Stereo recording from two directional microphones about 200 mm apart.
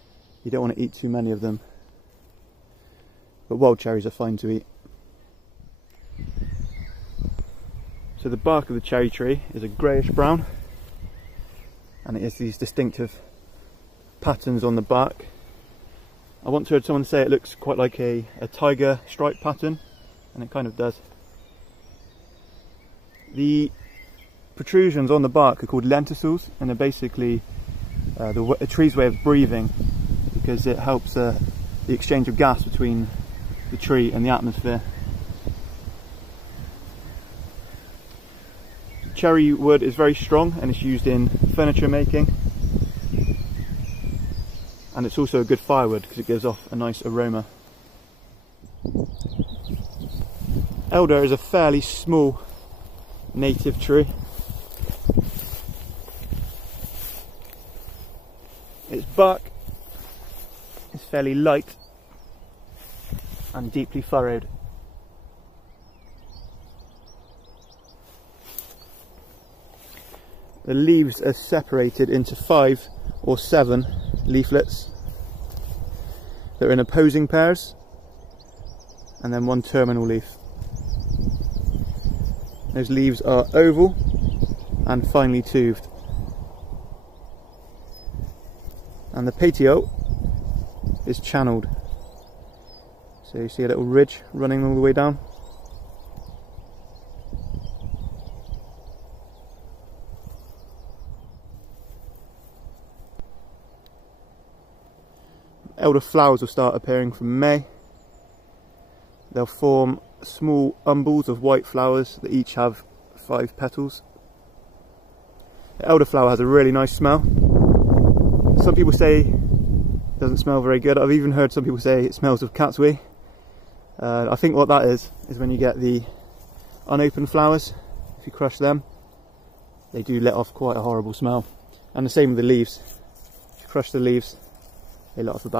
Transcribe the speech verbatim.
You don't want to eat too many of them. But wild cherries are fine to eat. So the bark of the cherry tree is a greyish brown, and it has these distinctive patterns on the bark. I once heard someone say it looks quite like a, a tiger stripe pattern, and it kind of does. The protrusions on the bark are called lenticels, and they're basically uh, the a tree's way of breathing, because it helps uh, the exchange of gas between the tree and the atmosphere. Cherry wood is very strong and it's used in furniture making, and it's also a good firewood because it gives off a nice aroma. Elder is a fairly small native tree. Its bark is fairly light and deeply furrowed. The leaves are separated into five or seven leaflets. They're in opposing pairs, and then one terminal leaf. Those leaves are oval and finely toothed. And the petiole is channeled. So you see a little ridge running all the way down. Elder flowers will start appearing from May. They'll form small umbels of white flowers that each have five petals. The elderflower has a really nice smell. Some people say it doesn't smell very good. I've even heard some people say it smells of cat's wee. Uh, I think what that is, is when you get the unopened flowers, if you crush them, they do let off quite a horrible smell. And the same with the leaves. If you crush the leaves, they let off a bad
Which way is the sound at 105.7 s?
20° right (ahead or behind).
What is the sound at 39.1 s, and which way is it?
Speech, 5° right (ahead or behind).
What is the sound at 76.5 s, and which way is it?
Speech, 20° right (ahead or behind).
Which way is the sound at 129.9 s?
20° right (ahead or behind).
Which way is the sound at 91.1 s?
20° right (ahead or behind).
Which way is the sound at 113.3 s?
15° right (ahead or behind).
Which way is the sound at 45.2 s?
10° right (ahead or behind).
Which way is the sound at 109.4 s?
15° right (ahead or behind).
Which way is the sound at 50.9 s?
15° right (ahead or behind).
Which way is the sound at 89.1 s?
15° right (ahead or behind).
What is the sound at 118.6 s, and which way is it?
Speech, 15° right (ahead or behind).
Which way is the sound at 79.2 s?
15° right (ahead or behind).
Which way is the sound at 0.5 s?
15° right (ahead or behind).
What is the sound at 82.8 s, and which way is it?
Speech, 15° right (ahead or behind).